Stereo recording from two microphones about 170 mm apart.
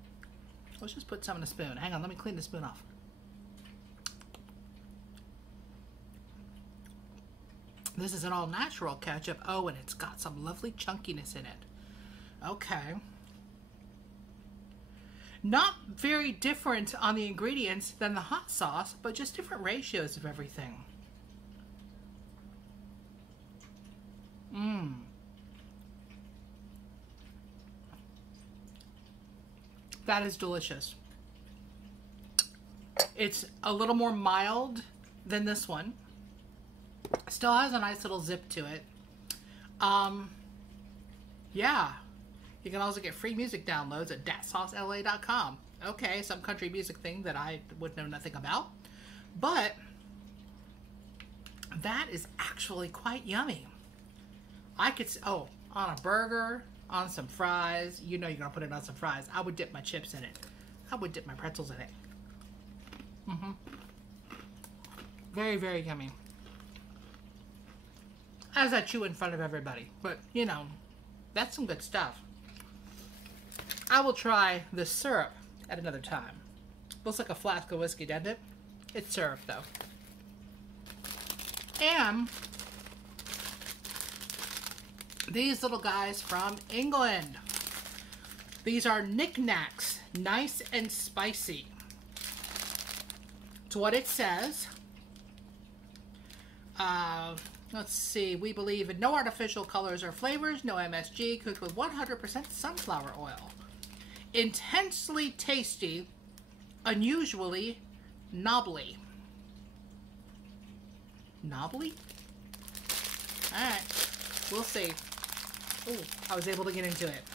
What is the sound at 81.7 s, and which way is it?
A woman's voice, 5° right (ahead or behind).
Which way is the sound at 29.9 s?
5° right (ahead or behind).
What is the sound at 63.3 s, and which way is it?
Speech, 5° right (ahead or behind).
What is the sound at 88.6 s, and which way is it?
A woman's voice, 5° right (ahead or behind).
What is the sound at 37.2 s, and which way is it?
Speech, 10° right (ahead or behind).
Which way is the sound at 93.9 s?
5° left (ahead or behind).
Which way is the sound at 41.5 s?
Centre (ahead or behind).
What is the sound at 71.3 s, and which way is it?
A woman's voice, 5° right (ahead or behind).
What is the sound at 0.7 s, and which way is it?
Speech, 10° right (ahead or behind).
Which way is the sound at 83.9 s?
5° right (ahead or behind).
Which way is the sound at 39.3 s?
5° right (ahead or behind).